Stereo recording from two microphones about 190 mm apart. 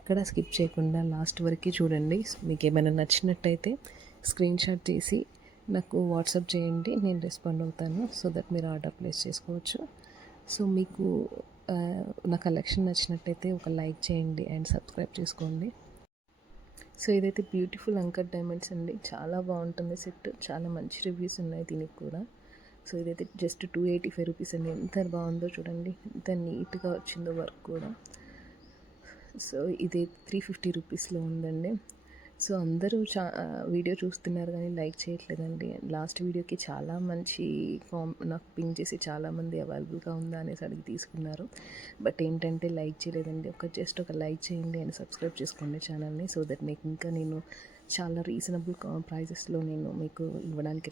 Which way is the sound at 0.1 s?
15° right (ahead or behind).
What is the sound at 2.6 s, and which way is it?
Speech, 35° right (ahead or behind).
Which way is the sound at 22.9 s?
10° right (ahead or behind).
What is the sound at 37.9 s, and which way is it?
Speech, 5° right (ahead or behind).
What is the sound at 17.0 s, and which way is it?
Speech, 10° right (ahead or behind).